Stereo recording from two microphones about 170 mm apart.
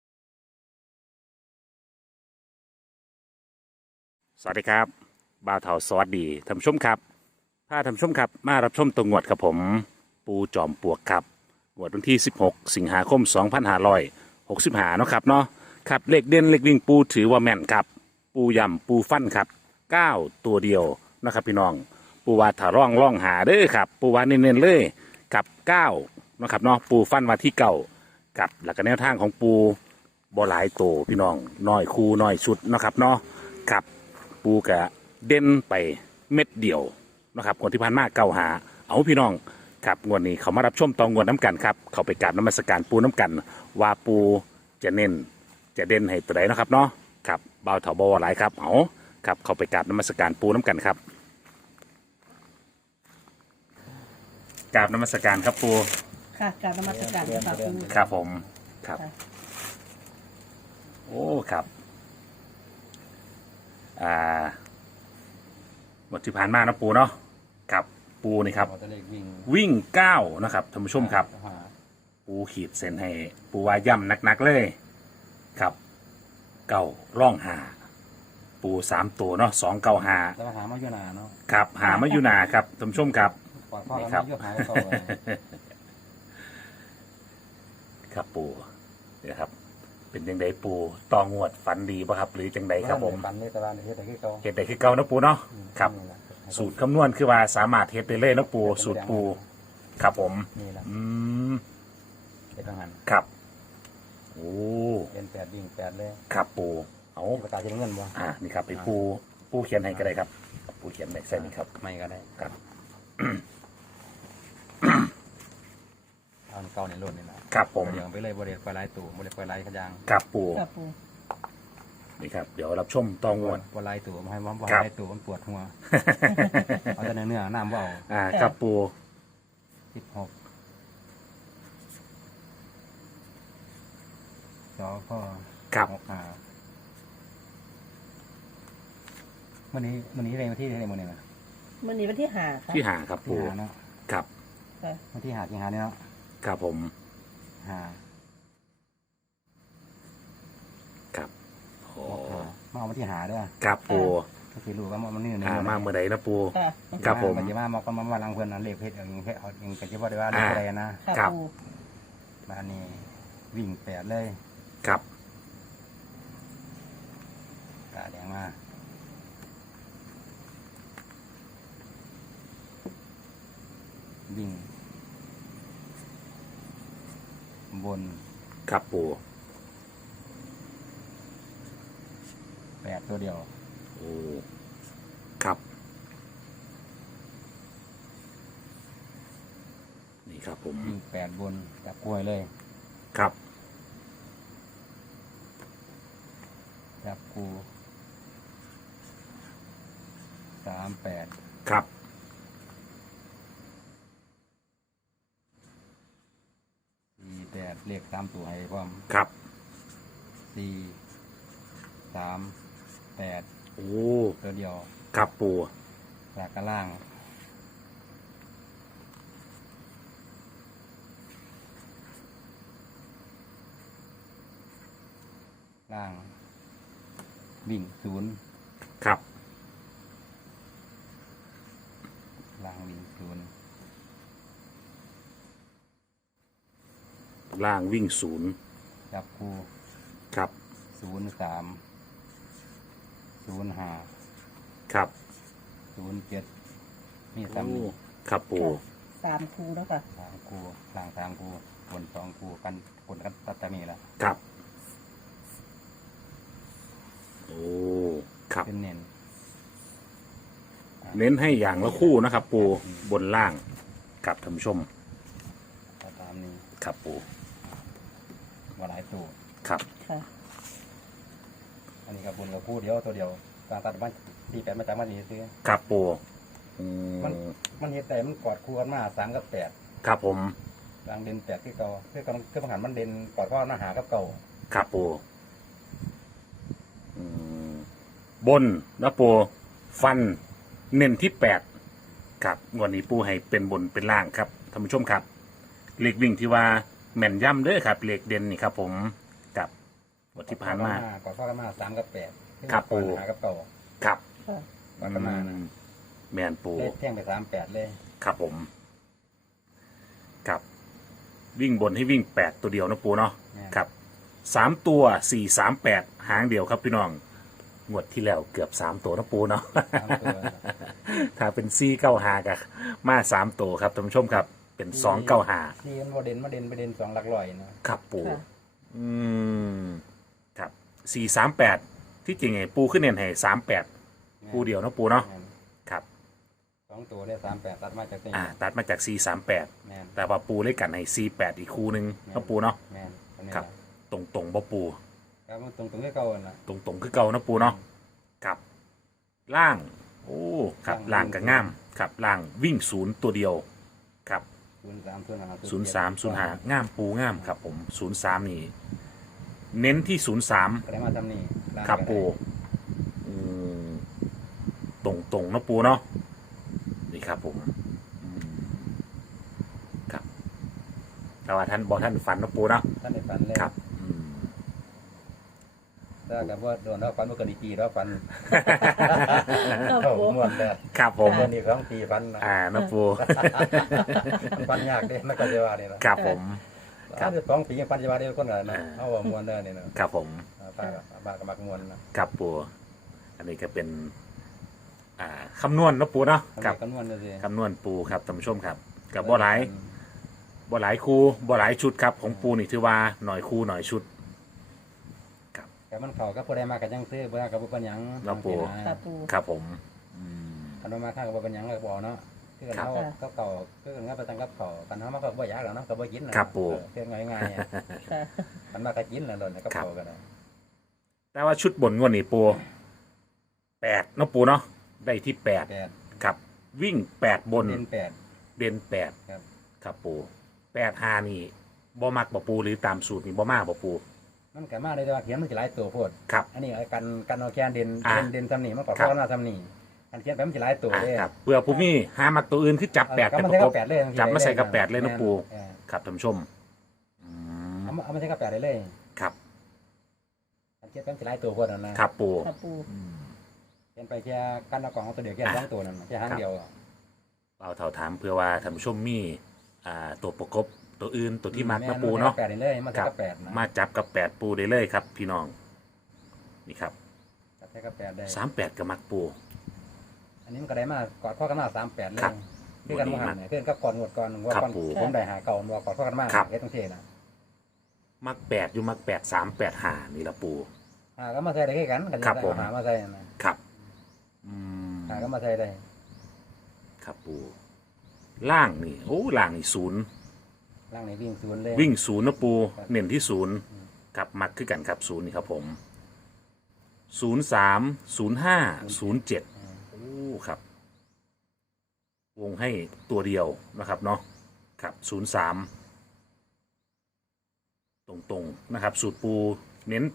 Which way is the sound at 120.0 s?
5° right (ahead or behind).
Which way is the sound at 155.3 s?
Centre (ahead or behind).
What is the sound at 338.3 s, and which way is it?
Speech, centre (ahead or behind).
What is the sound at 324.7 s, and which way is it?
Speech, 10° left (ahead or behind).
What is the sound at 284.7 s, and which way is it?
Speech, centre (ahead or behind).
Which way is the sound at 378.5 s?
10° left (ahead or behind).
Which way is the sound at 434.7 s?
30° left (ahead or behind).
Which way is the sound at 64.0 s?
Centre (ahead or behind).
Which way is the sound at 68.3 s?
Centre (ahead or behind).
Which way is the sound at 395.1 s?
Centre (ahead or behind).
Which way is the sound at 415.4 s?
30° left (ahead or behind).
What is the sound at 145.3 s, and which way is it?
A man's voice, 20° left (ahead or behind).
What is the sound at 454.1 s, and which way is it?
Speech, 30° left (ahead or behind).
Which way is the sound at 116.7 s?
5° left (ahead or behind).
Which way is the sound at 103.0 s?
10° right (ahead or behind).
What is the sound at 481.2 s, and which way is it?
Speech, 30° left (ahead or behind).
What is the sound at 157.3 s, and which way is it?
A man's voice, 10° left (ahead or behind).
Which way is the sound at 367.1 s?
Centre (ahead or behind).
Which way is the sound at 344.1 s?
5° left (ahead or behind).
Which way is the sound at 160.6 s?
15° left (ahead or behind).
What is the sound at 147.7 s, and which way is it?
A man's voice, 15° left (ahead or behind).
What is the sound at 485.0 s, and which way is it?
Speech, 30° left (ahead or behind).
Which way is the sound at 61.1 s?
Centre (ahead or behind).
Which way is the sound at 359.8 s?
Centre (ahead or behind).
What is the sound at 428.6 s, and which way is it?
Speech, 5° left (ahead or behind).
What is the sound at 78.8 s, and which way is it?
Speech, centre (ahead or behind).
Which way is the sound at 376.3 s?
30° left (ahead or behind).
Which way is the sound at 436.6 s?
35° left (ahead or behind).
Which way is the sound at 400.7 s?
10° left (ahead or behind).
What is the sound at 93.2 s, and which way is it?
Speech, 20° left (ahead or behind).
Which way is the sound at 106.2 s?
10° right (ahead or behind).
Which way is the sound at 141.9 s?
60° right (ahead or behind).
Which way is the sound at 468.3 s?
Centre (ahead or behind).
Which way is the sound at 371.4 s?
5° left (ahead or behind).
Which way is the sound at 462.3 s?
35° left (ahead or behind).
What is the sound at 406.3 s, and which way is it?
Speech, 35° left (ahead or behind).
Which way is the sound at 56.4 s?
45° right (ahead or behind).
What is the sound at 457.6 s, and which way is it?
Speech, 5° left (ahead or behind).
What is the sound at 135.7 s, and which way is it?
Speech, centre (ahead or behind).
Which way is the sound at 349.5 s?
Centre (ahead or behind).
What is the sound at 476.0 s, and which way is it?
Speech, 30° left (ahead or behind).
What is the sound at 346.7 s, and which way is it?
Speech, 5° left (ahead or behind).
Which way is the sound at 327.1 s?
35° left (ahead or behind).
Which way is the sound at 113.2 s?
Centre (ahead or behind).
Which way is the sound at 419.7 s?
30° left (ahead or behind).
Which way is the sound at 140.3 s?
15° left (ahead or behind).